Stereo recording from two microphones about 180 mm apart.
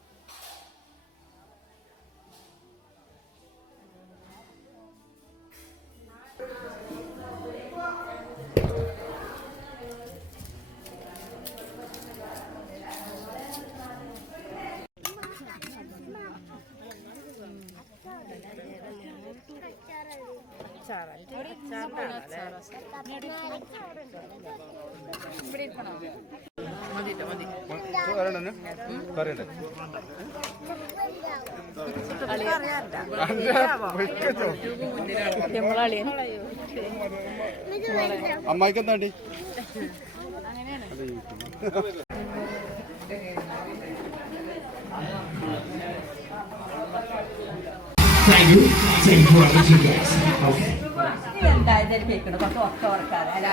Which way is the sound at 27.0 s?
30° right (ahead or behind).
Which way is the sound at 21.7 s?
Centre (ahead or behind).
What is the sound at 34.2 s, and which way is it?
Speech, 15° left (ahead or behind).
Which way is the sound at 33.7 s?
5° right (ahead or behind).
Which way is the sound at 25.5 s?
70° right (ahead or behind).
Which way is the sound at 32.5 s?
20° right (ahead or behind).